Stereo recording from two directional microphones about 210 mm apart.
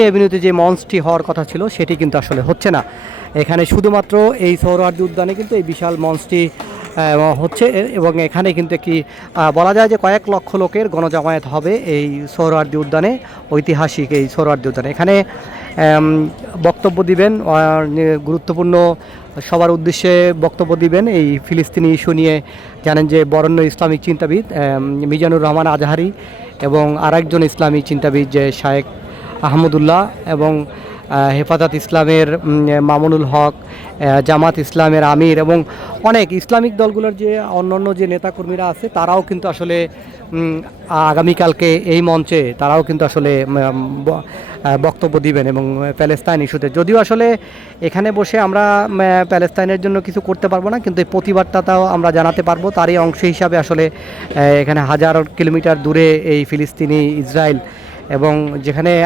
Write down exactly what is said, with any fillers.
এভিনিউতে যে মঞ্চটি হওয়ার কথা ছিল সেটি কিন্তু আসলে হচ্ছে না। এখানে শুধুমাত্র এই সোহরাওয়ার্দী উদ্যানে কিন্তু এই বিশাল মঞ্চটি হচ্ছে এবং এখানে কিন্তু একটি বলা যায় যে কয়েক লক্ষ লোকের গণজামায়াত হবে এই সোহরাওয়ার্দী উদ্যানে, ঐতিহাসিক এই সোহরাওয়ার্দী উদ্যানে। এখানে বক্তব্য দিবেন, গুরুত্বপূর্ণ সবার উদ্দেশ্যে বক্তব্য দিবেন এই ফিলিস্তিনি ইস্যু নিয়ে। জানেন যে বরেণ্য ইসলামিক চিন্তাবিদ মিজানুর রহমান আজহারি এবং আরেকজন ইসলামিক চিন্তাবিদ যে শায়েখ আহমদুল্লাহ এবং হেফাজত ইসলামের মামুনুল হক, জামাত ইসলামের আমির এবং অনেক ইসলামিক দলগুলোর যে অন্যান্য যে নেতাকর্মীরা আছে তারাও কিন্তু আসলে আগামীকালকে এই মঞ্চে তারাও কিন্তু আসলে বক্তব্য দিবেন এবং প্যালেস্তাইন ইস্যুতে। যদিও আসলে এখানে বসে আমরা প্যালেস্তাইনের জন্য কিছু করতে পারবো না, কিন্তু এই প্রতিবাদটাও আমরা জানাতে পারবো। তারই অংশ হিসাবে আসলে এখানে হাজার কিলোমিটার দূরে এই ফিলিস্তিনি ইসরায়েল এবং যেখানে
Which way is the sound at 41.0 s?
10° right (ahead or behind).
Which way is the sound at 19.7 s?
Centre (ahead or behind).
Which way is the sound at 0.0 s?
5° left (ahead or behind).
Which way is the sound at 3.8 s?
15° right (ahead or behind).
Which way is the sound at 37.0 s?
35° right (ahead or behind).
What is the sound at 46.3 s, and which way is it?
Speech, 15° right (ahead or behind).